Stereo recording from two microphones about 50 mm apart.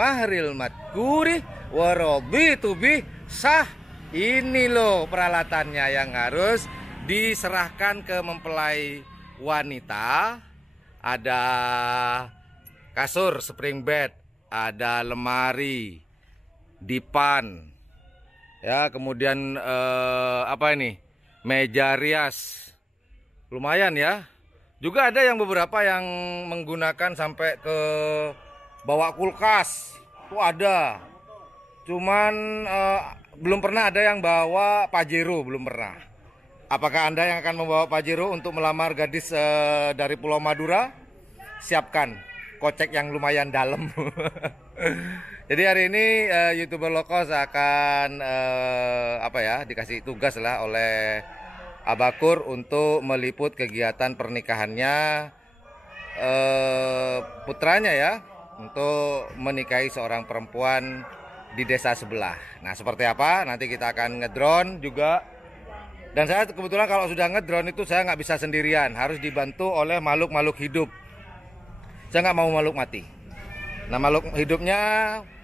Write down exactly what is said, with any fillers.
Fahril madkuri warobitu bih sah. Ini loh peralatannya yang harus diserahkan ke mempelai wanita. Ada kasur spring bed, ada lemari, dipan, ya, kemudian eh, apa ini, meja rias, lumayan ya. Juga ada yang beberapa yang menggunakan sampai ke bawa kulkas, tuh ada. Cuman eh, belum pernah ada yang bawa Pajero, belum pernah. Apakah Anda yang akan membawa Pajero untuk melamar gadis eh, dari Pulau Madura? Siapkan kocek yang lumayan dalam. Jadi hari ini uh, YouTuber low cost akan uh, apa ya, dikasih tugas lah oleh Abakur untuk meliput kegiatan pernikahannya uh, putranya ya, untuk menikahi seorang perempuan di desa sebelah. Nah seperti apa? Nanti kita akan ngedrone juga. Dan saya kebetulan kalau sudah ngedrone itu saya nggak bisa sendirian, harus dibantu oleh makhluk-makhluk hidup. Saya nggak mau makhluk mati. Nah makhluk hidupnya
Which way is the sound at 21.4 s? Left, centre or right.
Left.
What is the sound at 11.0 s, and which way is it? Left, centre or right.
Speech, centre.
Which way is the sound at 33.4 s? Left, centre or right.
Left.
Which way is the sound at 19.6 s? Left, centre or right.
Centre.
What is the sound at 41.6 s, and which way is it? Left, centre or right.
Speech, left.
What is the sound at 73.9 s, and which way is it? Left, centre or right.
A man's voice, centre.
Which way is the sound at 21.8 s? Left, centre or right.
Centre.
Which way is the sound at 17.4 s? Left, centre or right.
Left.